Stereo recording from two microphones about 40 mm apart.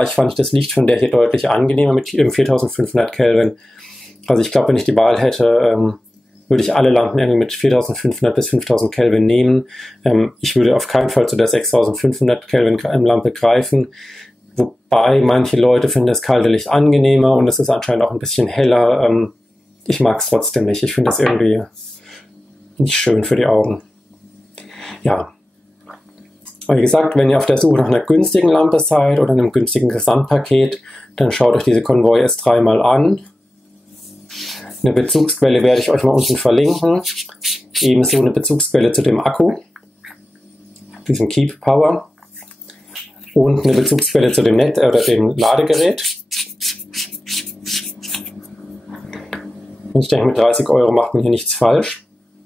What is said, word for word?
Ich fand das Licht von der hier deutlich angenehmer mit viertausendfünfhundert Kelvin. Also ich glaube, wenn ich die Wahl hätte, ähm, würde ich alle Lampen irgendwie mit viertausendfünfhundert bis fünftausend Kelvin nehmen. Ähm, ich würde auf keinen Fall zu der sechstausendfünfhundert Kelvin Lampe greifen. Wobei manche Leute finden das kalte Licht angenehmer und es ist anscheinend auch ein bisschen heller. Ähm, ich mag es trotzdem nicht. Ich finde das irgendwie nicht schön für die Augen. Ja. Aber wie gesagt, wenn ihr auf der Suche nach einer günstigen Lampe seid oder einem günstigen Gesamtpaket, dann schaut euch diese Convoy S drei mal an. Eine Bezugsquelle werde ich euch mal unten verlinken. Ebenso eine Bezugsquelle zu dem Akku, diesem Keep Power. Und eine Bezugsquelle zu dem Net oder dem Ladegerät. Und ich denke, mit dreißig Euro macht man hier nichts falsch.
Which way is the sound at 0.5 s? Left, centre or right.
Centre.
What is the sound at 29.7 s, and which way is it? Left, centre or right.
Speech, centre.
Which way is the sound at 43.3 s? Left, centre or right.
Centre.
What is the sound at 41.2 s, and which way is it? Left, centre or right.
Speech, centre.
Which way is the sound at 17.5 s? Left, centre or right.
Centre.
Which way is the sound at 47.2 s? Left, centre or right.
Centre.